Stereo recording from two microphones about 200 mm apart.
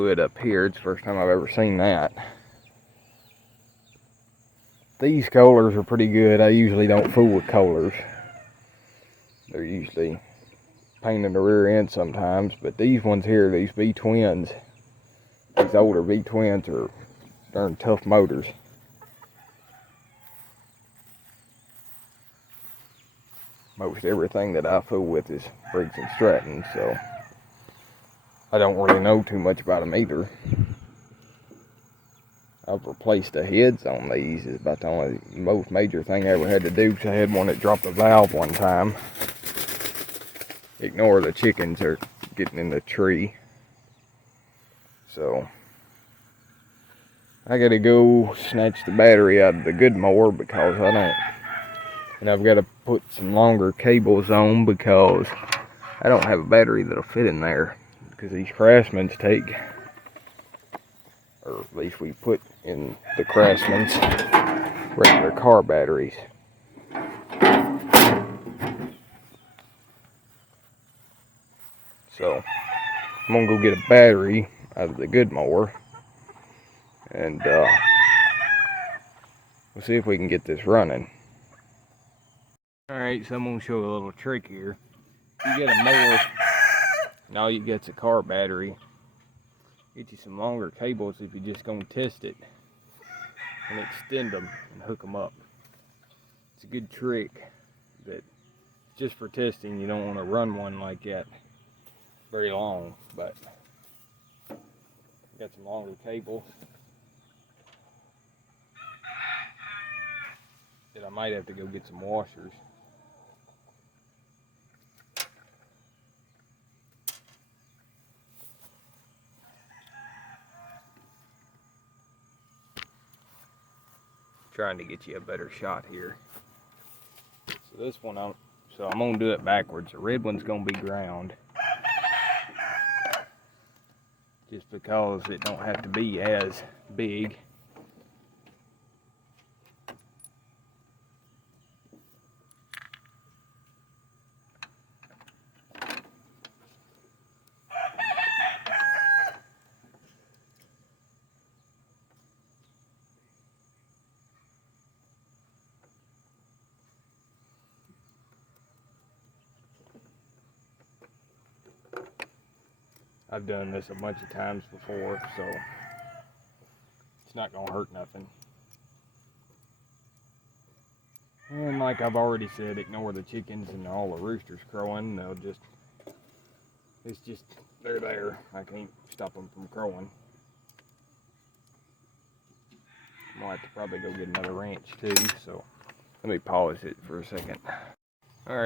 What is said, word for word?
Wood up here. It's the first time I've ever seen that. These kohlers are pretty good. I usually don't fool with kohlers. They're usually pain in the rear end sometimes, but these ones here, these V twins, these older V twins are darn tough motors. Most everything that I fool with is Briggs and Stratton, so I don't really know too much about them either. I've replaced the heads on these. It's about the only most major thing I ever had to do, because I had one that dropped a valve one time. Ignore the chickens are getting in the tree. So I gotta go snatch the battery out of the Goodmoor, because I don't, and I've got to put some longer cables on, because I don't have a battery that'll fit in there. Because these Craftsmans take, or at least we put in the Craftsmans, regular car batteries. So I'm gonna go get a battery out of the Goodmoor, and uh, we'll see if we can get this running. Alright, so I'm gonna show you a little trick here. You get a mower, and all you get's a car battery. Get you some longer cables if you're just gonna test it, and extend them and hook them up. It's a good trick that just for testing. You don't want to run one like that very long, but got some longer cables that I might have to go get some washers. Trying to get you a better shot here. So this one, I'm, so I'm gonna do it backwards. The red one's gonna be ground, just because it don't have to be as big. I've done this a bunch of times before, so it's not gonna hurt nothing. And like I've already said, ignore the chickens and all the roosters crowing. They'll just, it's just, they're there. I can't stop them from crowing. I'm gonna have to probably go get another wrench too, so let me pause it for a second.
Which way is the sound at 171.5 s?
15° left (ahead or behind).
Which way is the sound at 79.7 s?
20° left (ahead or behind).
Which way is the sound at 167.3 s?
25° left (ahead or behind).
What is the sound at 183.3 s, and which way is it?
Speech, 20° left (ahead or behind).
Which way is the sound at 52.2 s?
25° left (ahead or behind).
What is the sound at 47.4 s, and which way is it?
Speech, 20° left (ahead or behind).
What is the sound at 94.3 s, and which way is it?
Crow, 20° right (ahead or behind).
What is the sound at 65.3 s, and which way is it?
Speech, 10° left (ahead or behind).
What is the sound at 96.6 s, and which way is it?
Speech, 20° right (ahead or behind).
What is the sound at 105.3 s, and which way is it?
Speech, 30° right (ahead or behind).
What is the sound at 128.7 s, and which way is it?
Speech, centre (ahead or behind).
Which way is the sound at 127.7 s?
25° left (ahead or behind).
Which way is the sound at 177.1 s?
20° left (ahead or behind).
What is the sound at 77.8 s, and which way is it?
Chicken, 40° right (ahead or behind).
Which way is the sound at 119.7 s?
65° left (ahead or behind).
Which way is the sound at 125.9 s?
20° left (ahead or behind).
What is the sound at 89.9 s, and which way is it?
Speech, 15° right (ahead or behind).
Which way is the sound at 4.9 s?
10° left (ahead or behind).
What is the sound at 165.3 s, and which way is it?
Speech, 20° left (ahead or behind).